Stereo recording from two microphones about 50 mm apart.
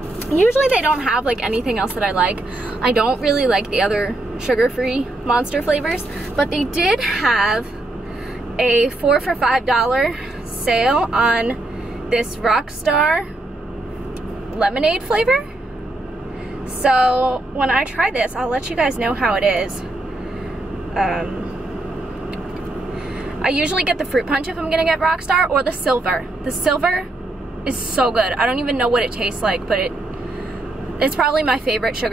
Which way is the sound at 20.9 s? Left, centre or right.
Centre.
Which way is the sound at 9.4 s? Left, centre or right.
Centre.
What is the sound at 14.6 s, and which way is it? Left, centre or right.
A woman's voice, right.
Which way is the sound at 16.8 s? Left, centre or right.
Right.